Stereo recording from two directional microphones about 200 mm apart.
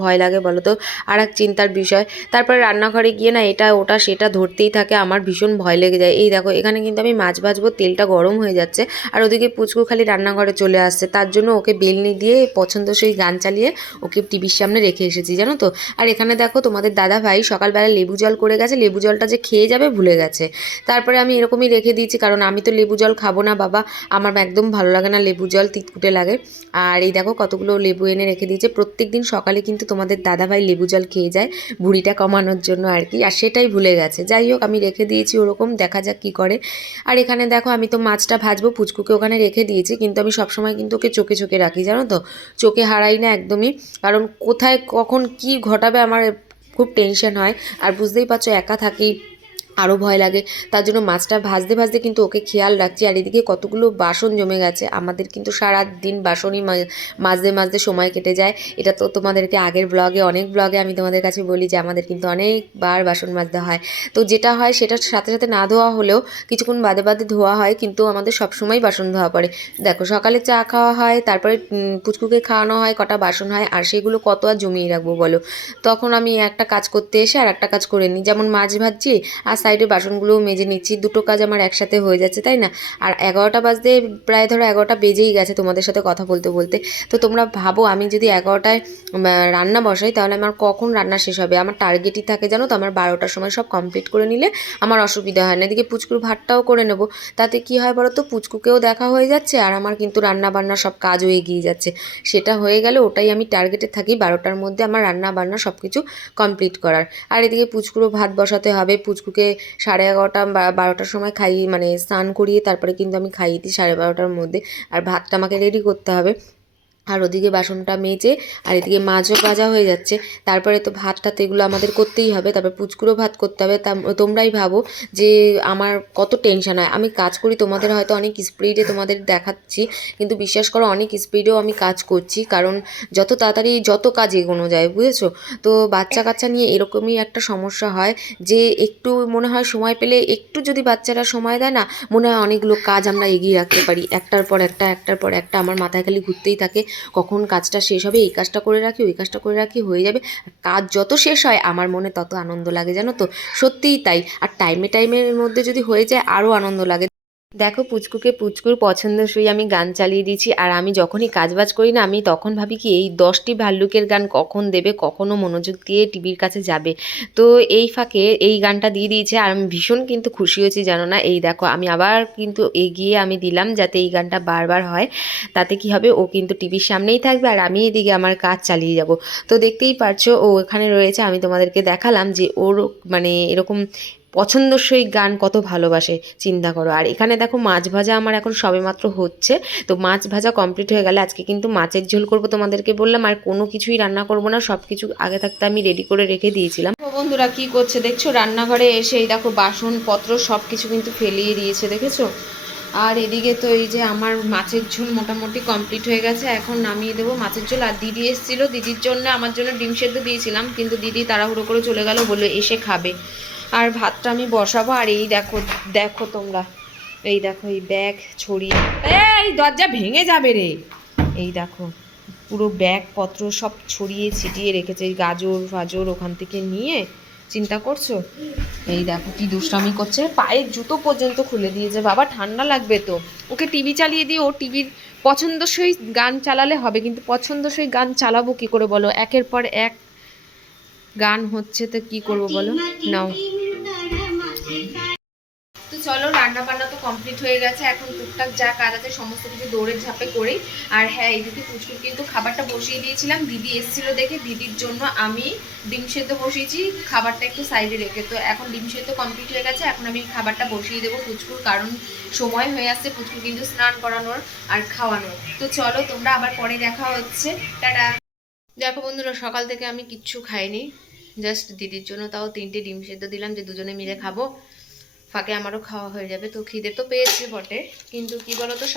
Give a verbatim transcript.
ভয় লাগে বলো তো, আর এক চিন্তার বিষয়। তারপরে রান্নাঘরে গিয়ে না এটা ওটা সেটা ধরতেই থাকে, আমার ভীষণ ভয় লেগে যায়। এই দেখো এখানে কিন্তু আমি মাছ ভাজবো, তেলটা গরম হয়ে যাচ্ছে, আর ওদিকে পুচকু খালি রান্নাঘরে চলে আসছে। তার জন্য ওকে বেলনি দিয়ে পছন্দসই গান চালিয়ে ওকে টিভির সামনে রেখে এসেছি জানো তো। আর এখানে দেখো তোমাদের দাদা ভাই সকালবেলা লেবু জল করে গেছে, লেবু জলটা যে খেয়ে যাবে ভুলে গেছে। তারপরে আমি এরকমই রেখে দিয়েছি, কারণ আমি তো লেবু জল খাবো না বাবা, আমার একদম ভালো লাগে না লেবু জল, তিতকুটে লাগে। আর এই দেখো কতগুলো লেবু এনে রেখে দিয়েছে। প্রত্যেক দিন সকালে কিন্তু তোমাদের দাদা ভাই লেবু জল খেয়ে যায় ভুঁড়িটা কমানোর জন্য আর কি, আর সেটাই ভুলে গেছে। যাই হোক আমি রেখে দিয়েছি ওরকম, দেখা যাক কী করে। আর এখানে দেখো আমি তো মাছটা ভাজবো, পুচকুকে ওখানে রেখে দিয়েছি, কিন্তু আমি সবসময় কিন্তু ওকে চোখে চোখে রাখি জানো তো, চোখে হারাই না একদমই, কারণ কোথায় কখন কি ঘটাবে আমার খুব টেনশন হয়। আর বুঝতেই পারছো একা থাকি, আরও ভয় লাগে, তার জন্য মাছটা ভাজতে ভাজতে কিন্তু ওকে খেয়াল রাখছি। আর এদিকে কতগুলো বাসন জমে গেছে, আমাদের কিন্তু সারা দিন বাসনই মাজতে মাজতে সময় কেটে যায়। এটা তো তোমাদেরকে আগের ব্লগে অনেক ব্লগে আমি তোমাদের কাছে বলি যে আমাদের কিন্তু অনেকবার বাসন মাজতে হয়। তো যেটা হয় সেটার সাথে সাথে না ধোয়া হলেও কিছুক্ষণ বাদে বাদে ধোয়া হয়, কিন্তু আমাদের সবসময় বাসন ধোয়া পড়ে। দেখো সকালে চা খাওয়া হয়, তারপরে পুচকুকে খাওয়ানো হয়, কটা বাসন হয়, আর সেগুলো কত আর জমিয়ে রাখবো বলো। তখন আমি একটা কাজ করতে এসে আর একটা কাজ করে নিই, যেমন মাছ ভাজছি আর সাইডে বাসনগুলোও মেজে নিচ্ছি, দুটো কাজ আমার একসাথে হয়ে যাচ্ছে তাই না। আর এগারোটা বাজতে প্রায় ধরো এগারোটা বেজেই গেছে তোমাদের সাথে কথা বলতে বলতে। তো তোমরা ভাবো আমি যদি এগারোটায় রান্না বসাই তাহলে আমার কখন রান্না শেষ হবে। আমার টার্গেটই থাকে জানো তো, আমার বারোটার সময় সব কমপ্লিট করে নিলে আমার অসুবিধা হয় না। এদিকে পুচকুর ভাতটাও করে নেব, তাতে কি হয় বলো তো, পুচকুকেও দেখা হয়ে যাচ্ছে আর আমার কিন্তু রান্না বান্না সব কাজও এগিয়ে যাচ্ছে। সেটা হয়ে গেলে ওটাই আমি টার্গেটে থাকি, বারোটার মধ্যে আমার রান্না বান্না সব কিছু কমপ্লিট করার। আর এদিকে পুচকুরও ভাত বসাতে হবে, পুচকুকে সাড়ে এগারোটা বা বারোটার সময় খাইয়ে মানে স্নান করিয়ে তারপরে কিন্তু আমি খাইয়ে দিই সাড়ে বারোটার মধ্যে, আর ভাতটা আমাকে রেডি করতে হবে। আর ওদিকে বাসনটা মেজে আর এদিকে মাছও ভাজা হয়ে যাচ্ছে, তারপরে তো ভাতটা তো এগুলো আমাদের করতেই হবে, তারপরে পুচকুরও ভাত করতে হবে। তা তোমরাই ভাবো যে আমার কত টেনশন হয়। আমি কাজ করি তোমাদের হয়তো অনেক স্পিডে তোমাদের দেখাচ্ছি, কিন্তু বিশ্বাস করো অনেক স্পিডেও আমি কাজ করছি, কারণ যত তাড়াতাড়ি যত কাজ এগোনো যায় বুঝেছো। তো বাচ্চা কাচ্চা নিয়ে এরকমই একটা সমস্যা হয় যে একটু মনে হয় সময় পেলে একটু যদি বাচ্চারা সময় দেয় না, মনে হয় অনেকগুলো কাজ আমরা এগিয়ে রাখতে পারি, একটার পর একটা একটার পর একটা আমার মাথায় খালি ঘুরতেই থাকে, কখন কাজটা শেষ হবে, এই কাজটা করে রাখি ওই কাজটা করে রাখি হয়ে যাবে। কাজ যত শেষ হয় আমার মনে তত আনন্দ লাগে জানো তো, সত্যিই তাই। আর টাইমে টাইমের মধ্যে যদি হয়ে যায় আরও আনন্দ লাগে। দেখো পুচকুকে পুচকুর পছন্দসই আমি গান চালিয়ে দিয়েছি, আর আমি যখনই কাজবাজ করি না আমি তখন ভাবি কি এই দশটি ভাল্লুকের গান কখন দেবে, কখনও মনোযোগ দিয়ে টিভির কাছে যাবে। তো এই ফাঁকে এই গানটা দিয়ে দিয়েছে আর আমি ভীষণ কিন্তু খুশি হয়েছি জানো না। এই দেখো আমি আবার কিন্তু এগিয়ে আমি দিলাম যাতে এই গানটা বারবার হয়, তাতে কি হবে ও কিন্তু টিভির সামনেই থাকবে আর আমি এদিকে আমার কাজ চালিয়ে যাব। তো দেখতেই পারছো ও এখানে রয়েছে, আমি তোমাদেরকে দেখালাম যে ওর মানে এরকম পছন্দসই গান কত ভালোবাসে চিন্তা করো। আর এখানে দেখো মাছ ভাজা আমার এখন সবেমাত্র হচ্ছে, তো মাছ ভাজা কমপ্লিট হয়ে গেলে আজকে কিন্তু মাছের ঝোল করব তোমাদেরকে বললাম, আর কোনো কিছুই রান্না করব না, সব কিছু আগে থাকতে আমি রেডি করে রেখে দিয়েছিলাম। তো বন্ধুরা কি করছে দেখছো, রান্নাঘরে এসে এই দেখো বাসনপত্র সব কিছু কিন্তু ফেলিয়ে দিয়েছে দেখেছো। আর এদিকে তো এই যে আমার মাছের ঝোল মোটামুটি কমপ্লিট হয়ে গেছে, এখন নামিয়ে দেবো মাছের ঝোল। আর দিদি এসেছিলো, দিদির জন্য আমার জন্য ডিম সেদ্ধ দিয়েছিলাম, কিন্তু দিদি তাড়াহুড়ো করে চলে গেল, বলে এসে খাবে। আর ভাতটা আমি বসাবো। আর এই দেখো দেখো তোমরা এই দেখো এই ব্যাগ ছড়িয়ে, এই দরজা ভেঙে যাবে রে, এই দেখো পুরো ব্যাগপত্র সব ছড়িয়ে ছিটিয়ে রেখেছে, এই গাজর ফাজর ওখান থেকে নিয়ে, চিন্তা করছো। এই দেখো কি দুষ্টামি করছে, পায়ের জুতো পর্যন্ত খুলে দিয়েছে। বাবা ঠান্ডা লাগবে তো, ওকে টিভি চালিয়ে দিয়ে ও টিভির পছন্দসই গান চালালে হবে, কিন্তু পছন্দসই গান চালাবো কি করে বলো, একের পর এক গান হচ্ছে, তো কি করবো বলো। নাও তো চলো, রান্না বান্না তো কমপ্লিট হয়ে গেছে, এখন টুকটাক যা কাজ আছে সমস্ত কিছু দৌড়ের ঝাঁপে করি। আর হ্যাঁ এইদিকে পুচকুর কিন্তু খাবারটা বসিয়ে দিয়েছিলাম, দিদি এসেছিল দেখে দিদির জন্য আমি ডিম সেদ্ধ বসিয়েছি, খাবারটা একটু সাইডে রেখে। তো এখন ডিম সেদ্ধ কমপ্লিট হয়ে গেছে, এখন আমি খাবারটা বসিয়ে দেবো পুচকুর, কারণ সময় হয়ে আসছে পুচকুর কিন্তু স্নান করানোর আর খাওয়ানোর। তো চলো তোমরা আবার পরে দেখা হচ্ছে, টাটা। দেখো বন্ধুরা সকাল থেকে আমি কিচ্ছু খাইনি, জাস্ট দিদির জন্য তাও তিনটে ডিম সেদ্ধ দিলাম যে দুজনে মিলে খাবো, ফাঁকে আমারও খাওয়া হয়ে যাবে। তো খিদে তো পেয়েছে বটে, কিন্তু কি বলতো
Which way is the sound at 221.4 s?
5° left (ahead or behind).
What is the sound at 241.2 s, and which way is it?
A woman's voice, 5° left (ahead or behind).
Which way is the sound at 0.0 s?
10° right (ahead or behind).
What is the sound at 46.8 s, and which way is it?
A woman's voice, 25° right (ahead or behind).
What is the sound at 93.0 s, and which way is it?
Speech, 20° right (ahead or behind).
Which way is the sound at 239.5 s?
Centre (ahead or behind).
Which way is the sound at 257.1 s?
Centre (ahead or behind).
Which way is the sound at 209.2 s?
5° right (ahead or behind).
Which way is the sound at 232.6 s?
5° left (ahead or behind).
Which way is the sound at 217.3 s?
Centre (ahead or behind).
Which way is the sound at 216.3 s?
15° right (ahead or behind).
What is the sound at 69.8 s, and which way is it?
Speech, 20° right (ahead or behind).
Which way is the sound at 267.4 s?
5° left (ahead or behind).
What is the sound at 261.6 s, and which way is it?
A woman's voice, 5° left (ahead or behind).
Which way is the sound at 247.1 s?
5° right (ahead or behind).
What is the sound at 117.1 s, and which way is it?
Speech, 20° right (ahead or behind).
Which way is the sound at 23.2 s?
20° right (ahead or behind).